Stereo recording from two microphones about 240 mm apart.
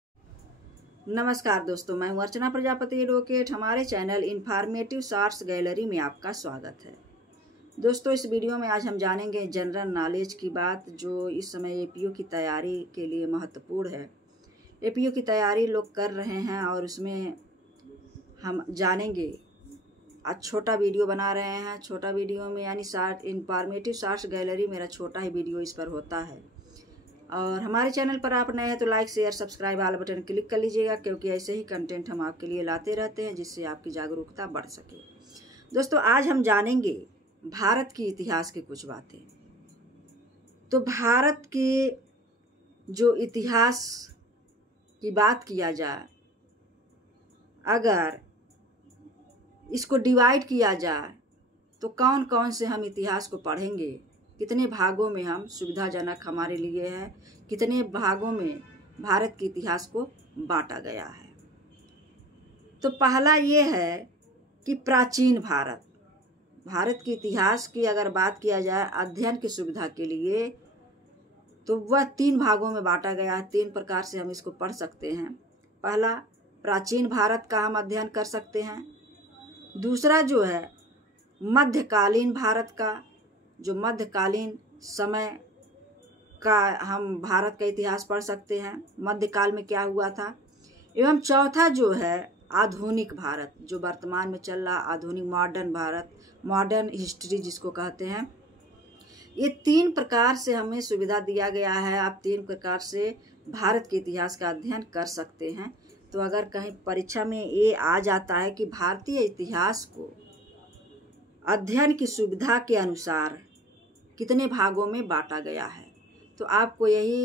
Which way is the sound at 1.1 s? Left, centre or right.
Centre.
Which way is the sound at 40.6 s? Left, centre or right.
Centre.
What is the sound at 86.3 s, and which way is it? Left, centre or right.
Speech, centre.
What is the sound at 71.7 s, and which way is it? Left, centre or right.
Speech, centre.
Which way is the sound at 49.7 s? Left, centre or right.
Centre.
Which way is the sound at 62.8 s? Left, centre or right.
Centre.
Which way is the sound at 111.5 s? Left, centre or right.
Centre.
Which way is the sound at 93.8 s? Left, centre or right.
Centre.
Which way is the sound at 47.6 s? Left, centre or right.
Centre.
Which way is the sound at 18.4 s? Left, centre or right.
Centre.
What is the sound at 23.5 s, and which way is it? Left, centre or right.
Speech, centre.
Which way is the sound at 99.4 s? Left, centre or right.
Centre.